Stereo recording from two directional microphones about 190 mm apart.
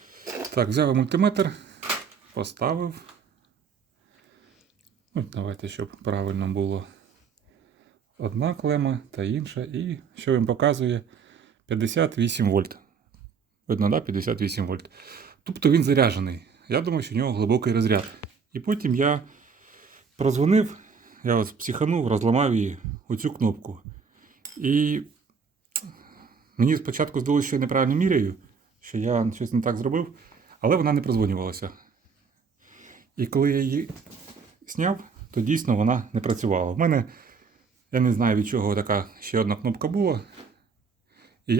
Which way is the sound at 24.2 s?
45° right (ahead or behind).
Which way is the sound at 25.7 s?
50° right (ahead or behind).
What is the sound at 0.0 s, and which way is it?
Speech, 50° right (ahead or behind).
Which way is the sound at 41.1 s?
55° right (ahead or behind).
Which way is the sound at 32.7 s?
40° right (ahead or behind).